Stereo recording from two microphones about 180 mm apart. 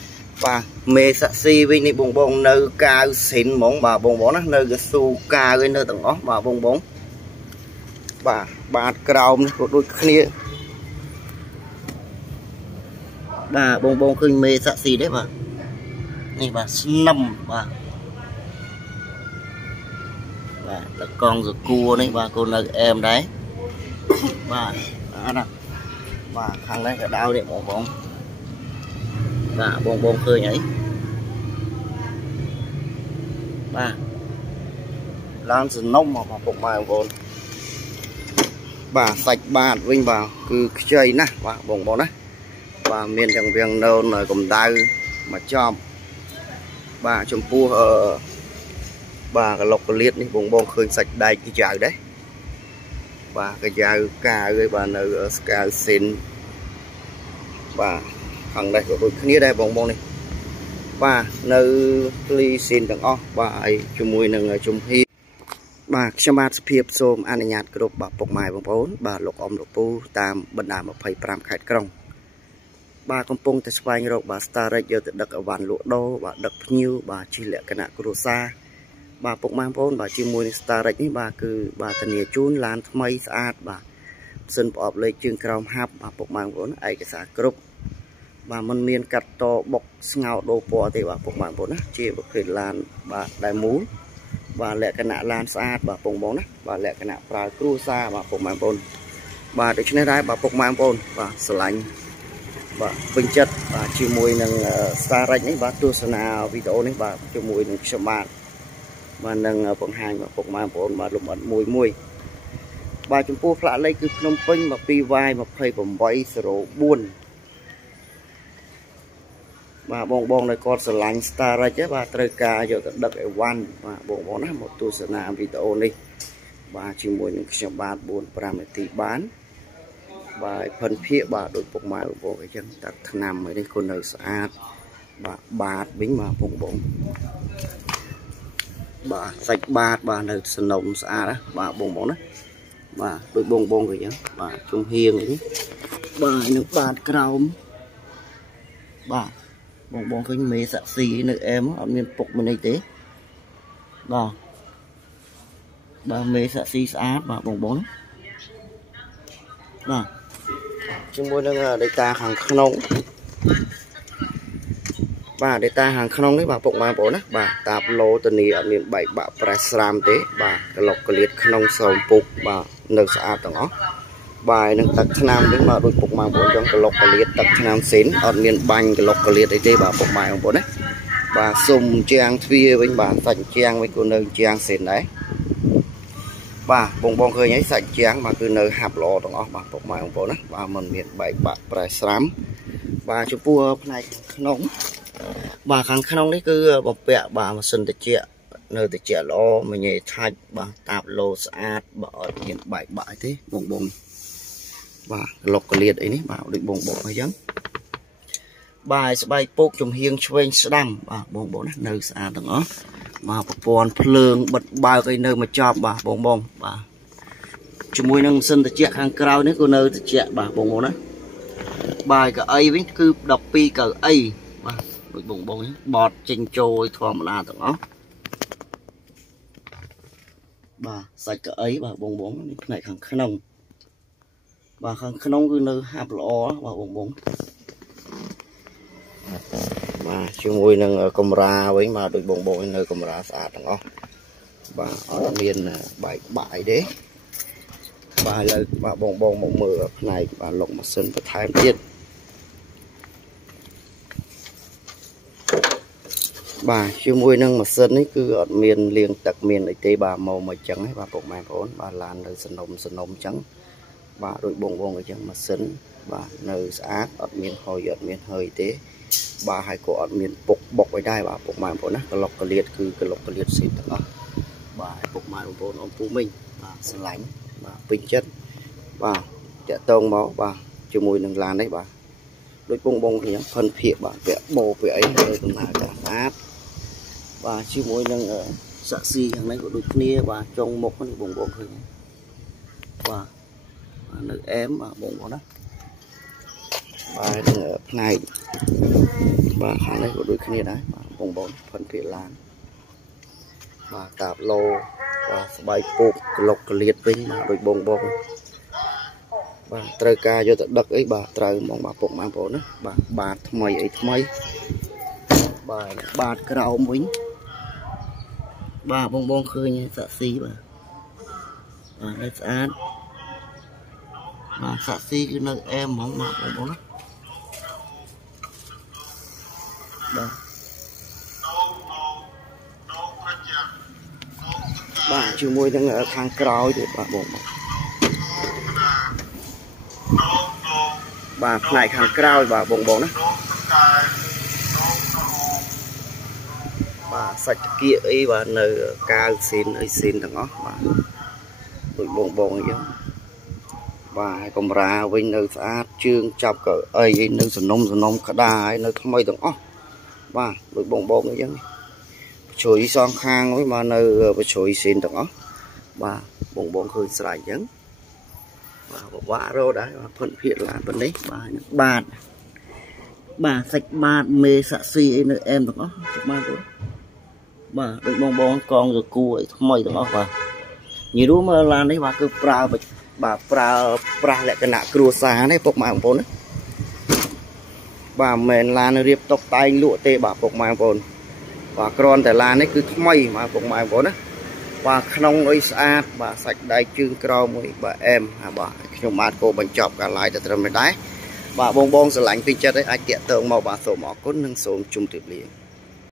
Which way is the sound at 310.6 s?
30° right (ahead or behind).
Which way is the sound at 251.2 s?
25° right (ahead or behind).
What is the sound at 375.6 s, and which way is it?
Speech, 30° right (ahead or behind).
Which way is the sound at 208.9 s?
20° right (ahead or behind).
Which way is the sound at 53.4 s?
10° right (ahead or behind).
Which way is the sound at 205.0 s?
35° right (ahead or behind).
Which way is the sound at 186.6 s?
15° right (ahead or behind).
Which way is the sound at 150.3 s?
15° left (ahead or behind).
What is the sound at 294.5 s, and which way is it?
Speech, 10° right (ahead or behind).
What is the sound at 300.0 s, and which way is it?
Speech, 25° right (ahead or behind).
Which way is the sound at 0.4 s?
5° right (ahead or behind).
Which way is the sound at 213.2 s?
20° right (ahead or behind).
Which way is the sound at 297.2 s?
40° right (ahead or behind).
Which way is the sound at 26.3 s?
20° left (ahead or behind).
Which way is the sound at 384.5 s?
15° right (ahead or behind).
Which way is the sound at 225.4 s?
5° right (ahead or behind).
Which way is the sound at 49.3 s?
15° right (ahead or behind).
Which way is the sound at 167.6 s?
20° right (ahead or behind).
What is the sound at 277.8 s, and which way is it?
Speech, 25° right (ahead or behind).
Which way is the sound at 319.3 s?
30° left (ahead or behind).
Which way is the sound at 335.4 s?
10° right (ahead or behind).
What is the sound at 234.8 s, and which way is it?
Speech, 5° left (ahead or behind).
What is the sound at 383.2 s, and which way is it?
Fowl, 10° left (ahead or behind).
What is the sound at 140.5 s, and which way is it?
Speech, 5° left (ahead or behind).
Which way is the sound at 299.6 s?
40° right (ahead or behind).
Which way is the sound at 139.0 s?
5° left (ahead or behind).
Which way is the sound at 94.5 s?
10° right (ahead or behind).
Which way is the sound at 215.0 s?
20° right (ahead or behind).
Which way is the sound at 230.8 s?
5° right (ahead or behind).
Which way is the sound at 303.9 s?
20° right (ahead or behind).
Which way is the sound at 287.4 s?
30° right (ahead or behind).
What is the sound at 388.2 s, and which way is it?
A man's voice, 15° right (ahead or behind).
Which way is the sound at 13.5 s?
5° left (ahead or behind).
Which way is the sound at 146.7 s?
25° left (ahead or behind).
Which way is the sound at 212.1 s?
30° right (ahead or behind).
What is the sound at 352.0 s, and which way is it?
Speech, 15° right (ahead or behind).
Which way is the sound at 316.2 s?
15° left (ahead or behind).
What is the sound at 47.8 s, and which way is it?
Music, 10° right (ahead or behind).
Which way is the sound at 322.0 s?
35° left (ahead or behind).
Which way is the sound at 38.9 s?
20° right (ahead or behind).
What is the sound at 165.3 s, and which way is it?
Speech, 20° right (ahead or behind).